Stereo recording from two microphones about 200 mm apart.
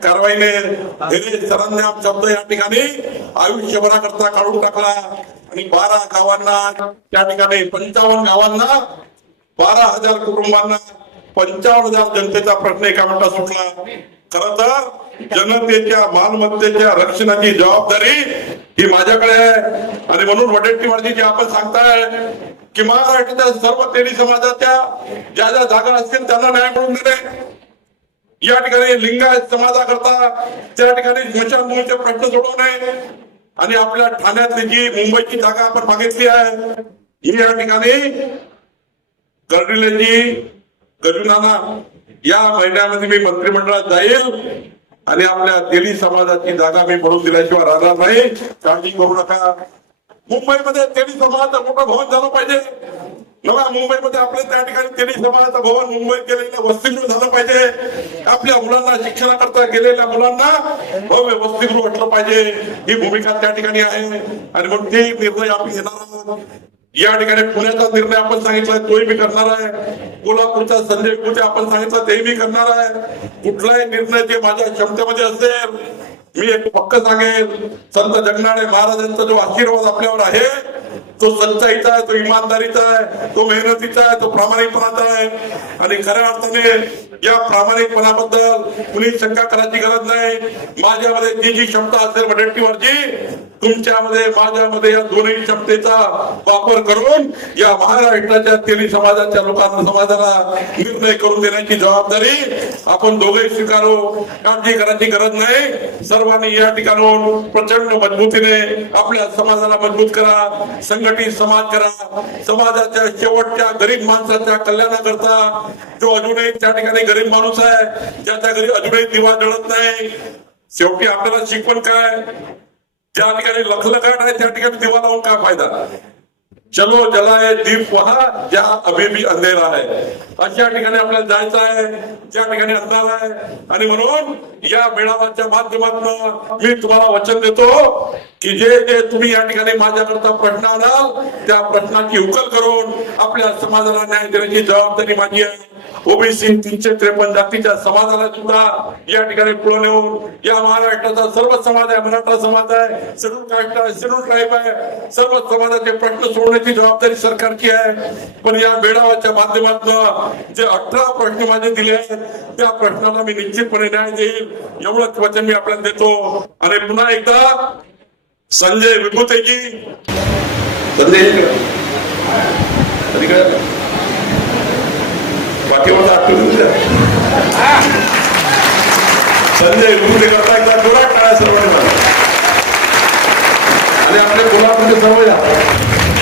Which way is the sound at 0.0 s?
55° right (ahead or behind).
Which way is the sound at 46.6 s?
55° right (ahead or behind).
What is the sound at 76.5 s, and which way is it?
A man's voice, 55° right (ahead or behind).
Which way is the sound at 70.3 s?
55° right (ahead or behind).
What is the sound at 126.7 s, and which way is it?
A man's voice, 55° right (ahead or behind).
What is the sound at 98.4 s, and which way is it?
A man's voice, 55° right (ahead or behind).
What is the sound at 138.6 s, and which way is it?
A man's voice, 55° right (ahead or behind).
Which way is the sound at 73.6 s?
55° right (ahead or behind).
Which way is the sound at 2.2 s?
55° right (ahead or behind).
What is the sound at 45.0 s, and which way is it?
A man's voice, 55° right (ahead or behind).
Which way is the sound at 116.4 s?
55° right (ahead or behind).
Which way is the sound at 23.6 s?
55° right (ahead or behind).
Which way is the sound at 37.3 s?
50° right (ahead or behind).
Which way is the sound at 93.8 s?
55° right (ahead or behind).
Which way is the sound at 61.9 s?
55° right (ahead or behind).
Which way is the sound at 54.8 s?
55° right (ahead or behind).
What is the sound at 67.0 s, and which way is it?
Speech, 55° right (ahead or behind).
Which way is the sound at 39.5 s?
55° right (ahead or behind).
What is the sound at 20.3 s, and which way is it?
A man's voice, 55° right (ahead or behind).